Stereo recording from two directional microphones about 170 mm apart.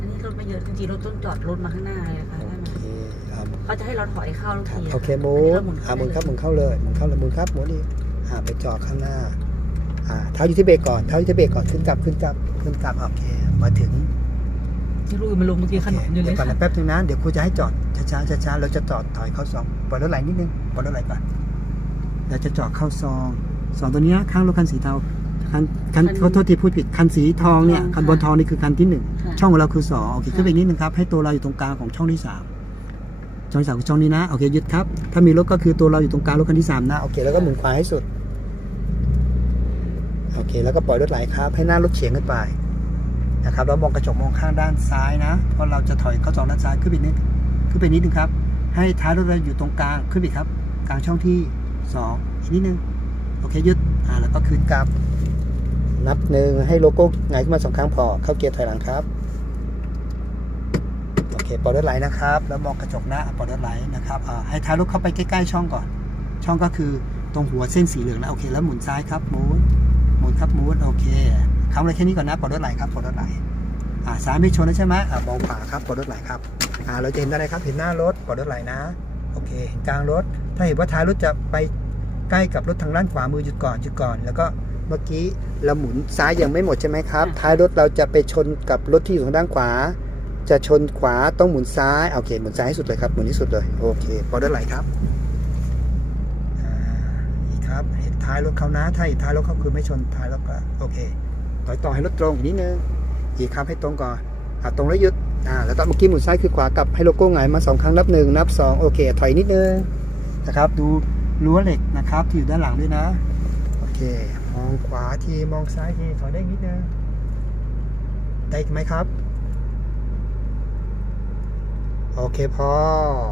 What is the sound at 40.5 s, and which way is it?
Speech, 40° right (ahead or behind).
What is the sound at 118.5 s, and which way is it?
Speech, centre (ahead or behind).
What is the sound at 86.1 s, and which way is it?
Speech, 10° right (ahead or behind).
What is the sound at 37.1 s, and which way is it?
Speech, 35° right (ahead or behind).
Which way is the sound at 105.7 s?
35° right (ahead or behind).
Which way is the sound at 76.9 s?
10° left (ahead or behind).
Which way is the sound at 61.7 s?
35° right (ahead or behind).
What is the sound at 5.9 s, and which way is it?
Speech, 55° right (ahead or behind).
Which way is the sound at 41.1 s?
40° right (ahead or behind).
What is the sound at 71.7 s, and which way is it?
Speech, 5° right (ahead or behind).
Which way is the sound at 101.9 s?
Centre (ahead or behind).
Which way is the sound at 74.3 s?
10° right (ahead or behind).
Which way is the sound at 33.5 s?
15° right (ahead or behind).